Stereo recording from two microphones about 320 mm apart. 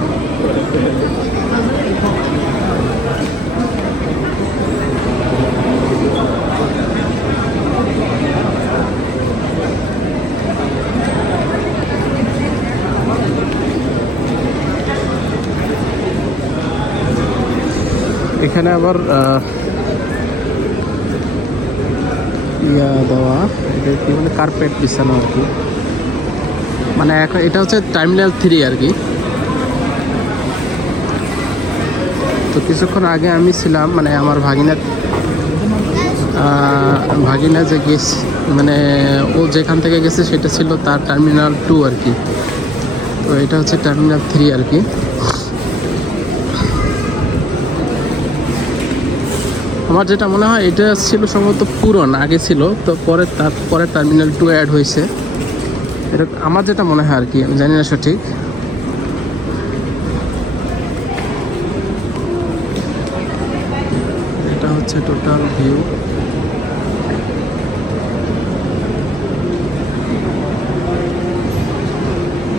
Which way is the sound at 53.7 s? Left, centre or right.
Centre.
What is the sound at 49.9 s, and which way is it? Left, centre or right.
Speech, centre.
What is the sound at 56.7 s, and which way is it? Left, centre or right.
Speech, centre.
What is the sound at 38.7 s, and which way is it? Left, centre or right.
Speech, centre.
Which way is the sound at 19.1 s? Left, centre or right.
Centre.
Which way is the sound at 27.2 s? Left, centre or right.
Centre.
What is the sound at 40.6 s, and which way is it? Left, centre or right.
Speech, centre.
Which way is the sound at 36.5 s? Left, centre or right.
Centre.